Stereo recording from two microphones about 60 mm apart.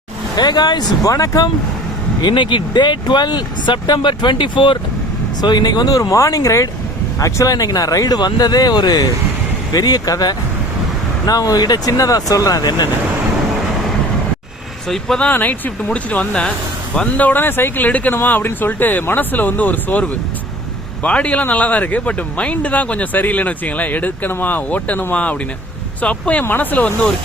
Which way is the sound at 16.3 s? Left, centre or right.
Centre.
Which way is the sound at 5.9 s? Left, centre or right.
Left.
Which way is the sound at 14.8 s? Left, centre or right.
Centre.